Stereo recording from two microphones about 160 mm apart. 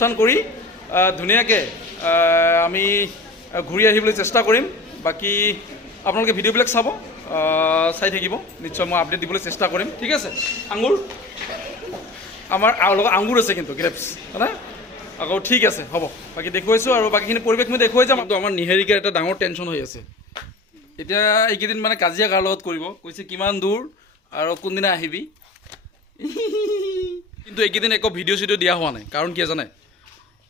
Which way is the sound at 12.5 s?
15° left (ahead or behind).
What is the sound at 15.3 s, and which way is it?
Speech, 10° left (ahead or behind).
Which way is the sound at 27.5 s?
5° left (ahead or behind).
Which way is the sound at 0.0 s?
15° left (ahead or behind).